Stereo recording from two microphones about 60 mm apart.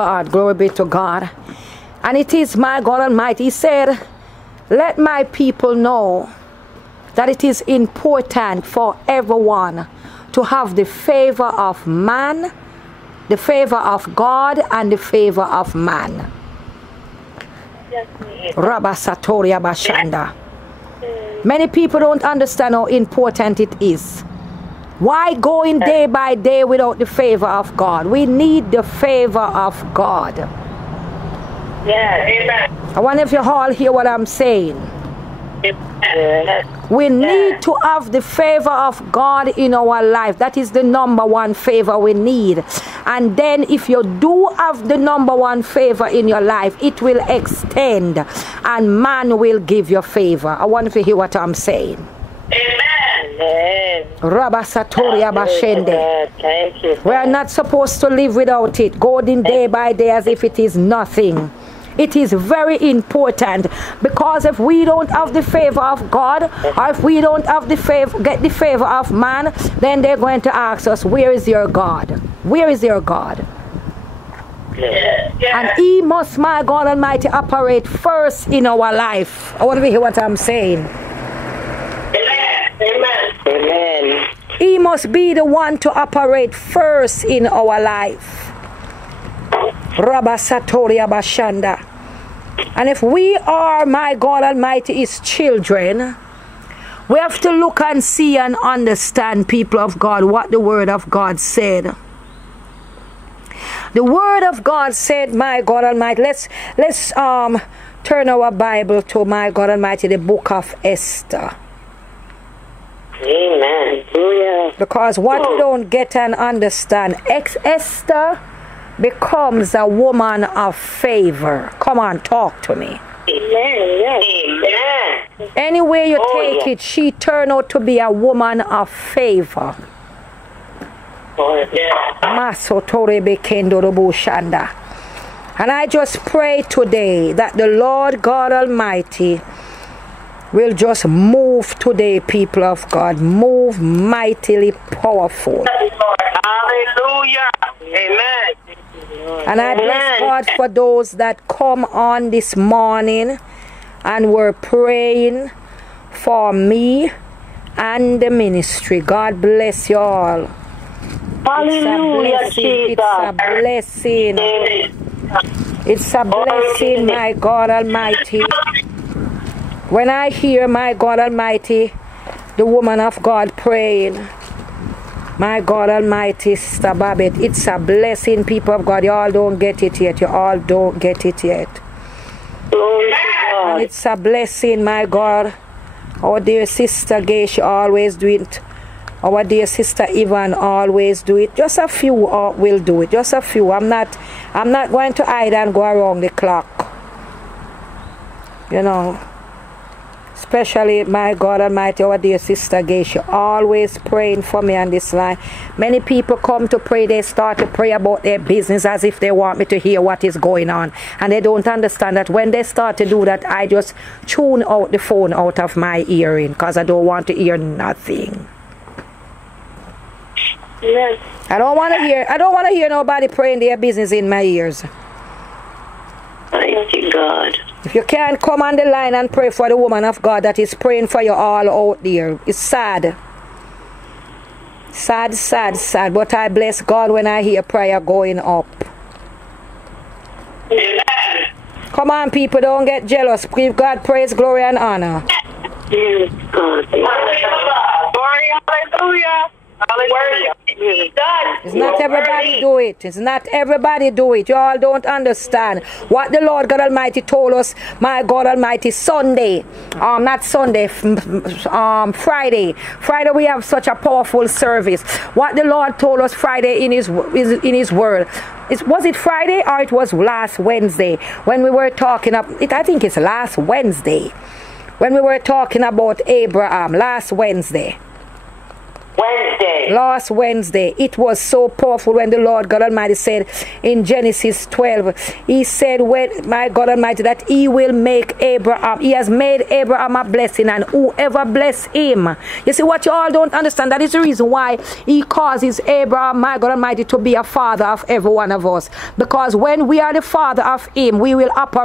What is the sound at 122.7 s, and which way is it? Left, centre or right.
Speech, centre.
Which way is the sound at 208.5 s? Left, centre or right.
Centre.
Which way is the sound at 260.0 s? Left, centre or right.
Left.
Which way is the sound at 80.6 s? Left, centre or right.
Left.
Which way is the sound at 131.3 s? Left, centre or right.
Left.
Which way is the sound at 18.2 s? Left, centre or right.
Centre.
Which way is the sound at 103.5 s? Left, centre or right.
Centre.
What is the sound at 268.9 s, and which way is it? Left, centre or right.
Speech, left.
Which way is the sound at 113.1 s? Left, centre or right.
Left.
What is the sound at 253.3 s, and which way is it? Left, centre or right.
Speech, centre.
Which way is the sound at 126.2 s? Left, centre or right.
Left.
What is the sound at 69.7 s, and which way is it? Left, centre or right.
Speech, centre.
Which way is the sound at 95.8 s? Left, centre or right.
Left.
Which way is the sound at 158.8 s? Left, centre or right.
Centre.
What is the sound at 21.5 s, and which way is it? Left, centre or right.
Speech, centre.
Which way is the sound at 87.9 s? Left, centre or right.
Left.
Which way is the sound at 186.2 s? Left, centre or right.
Centre.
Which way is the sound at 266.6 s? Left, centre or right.
Centre.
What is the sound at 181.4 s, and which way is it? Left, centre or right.
Speech, left.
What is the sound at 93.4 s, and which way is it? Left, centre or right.
Speech, left.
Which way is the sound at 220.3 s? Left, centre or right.
Left.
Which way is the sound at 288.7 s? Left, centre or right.
Left.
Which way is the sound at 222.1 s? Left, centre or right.
Centre.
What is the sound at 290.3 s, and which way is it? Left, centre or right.
Speech, centre.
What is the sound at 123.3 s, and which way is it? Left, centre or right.
Speech, left.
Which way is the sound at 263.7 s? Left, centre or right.
Left.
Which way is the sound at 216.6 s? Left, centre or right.
Centre.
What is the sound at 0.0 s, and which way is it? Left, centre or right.
Speech, centre.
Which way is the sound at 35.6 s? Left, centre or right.
Centre.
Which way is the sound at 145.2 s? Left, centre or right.
Centre.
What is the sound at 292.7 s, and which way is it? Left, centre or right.
Speech, centre.